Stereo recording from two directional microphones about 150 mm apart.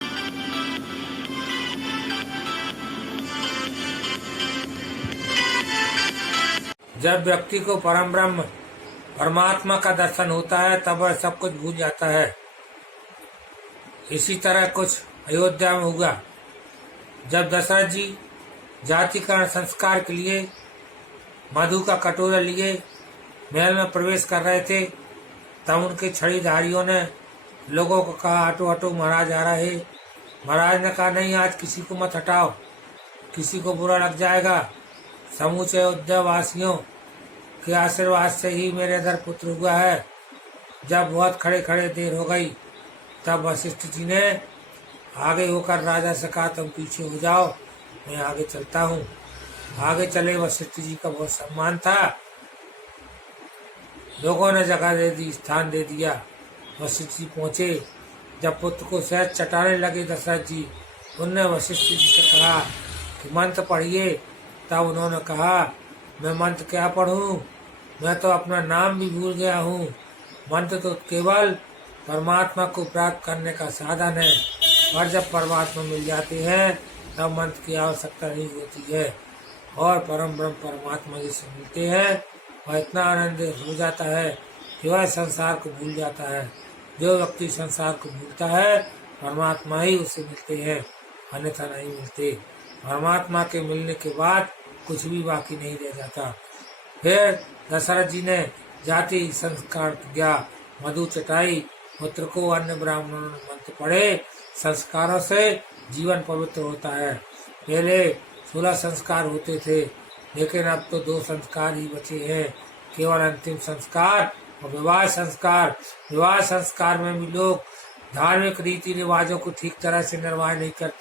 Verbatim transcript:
जब व्यक्ति को परम ब्रह्म परमात्मा का दर्शन होता है तब वह सब कुछ भूल जाता है। इसी तरह कुछ अयोध्या में हुआ। जब दशरथ जी जातिकरण संस्कार के लिए मधु का कटोरा लिए महल में प्रवेश कर रहे थे तब उनके छड़ीधारियों ने लोगों को कहा, हटो हटो महाराज आ रहा है। महाराज ने कहा, नहीं, आज किसी को मत हटाओ, किसी को बुरा लग जाएगा। समूचे अयोध्या वासियों के आशीर्वाद से ही मेरे इधर पुत्र हुआ है। जब बहुत खड़े खड़े देर हो गई तब वशिष्ठ जी ने आगे होकर राजा से कहा, तुम पीछे हो जाओ, मैं आगे चलता हूँ। आगे चले। वशिष्ठ जी का बहुत सम्मान था, लोगों ने जगह दे दी, स्थान दे दिया। वशिष्ठ जी पहुँचे। जब पुत्र को सहज चटाने लगे दशरथ जी, उनने वशिष्ठ जी से कहा कि मंत्र पढ़िए। तब उन्होंने कहा, मैं मंत्र क्या पढ़ूं, मैं तो अपना नाम भी भूल गया हूँ। मंत्र तो केवल परमात्मा को प्राप्त करने का साधन है, और जब परमात्मा मिल जाते हैं तब मंत्र की आवश्यकता नहीं होती है। और परम ब्रह्म परमात्मा जिसे मिलते हैं वह इतना आनंद हो जाता है कि वह संसार को भूल जाता है। जो व्यक्ति संसार को भूलता है परमात्मा ही उसे मिलते हैं, अन्यथा नहीं मिलते। परमात्मा के मिलने के बाद कुछ भी बाकी नहीं रह जाता। फिर दशरथ जी ने जाति संस्कार किया, मधु चटाई, पुत्र को अन्य ब्राह्मणों ने मंत्र पढ़े। संस्कारों से जीवन पवित्र होता है। पहले सोलह संस्कार होते थे, लेकिन अब तो दो संस्कार ही बचे हैं, केवल अंतिम संस्कार और विवाह संस्कार। विवाह संस्कार में भी लोग धार्मिक रीति रिवाजों को ठीक तरह से निर्वाह नहीं करते।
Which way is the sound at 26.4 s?
25° right (ahead or behind).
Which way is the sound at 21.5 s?
25° right (ahead or behind).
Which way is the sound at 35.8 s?
30° right (ahead or behind).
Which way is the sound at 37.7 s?
30° right (ahead or behind).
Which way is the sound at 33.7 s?
25° right (ahead or behind).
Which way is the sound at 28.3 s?
30° right (ahead or behind).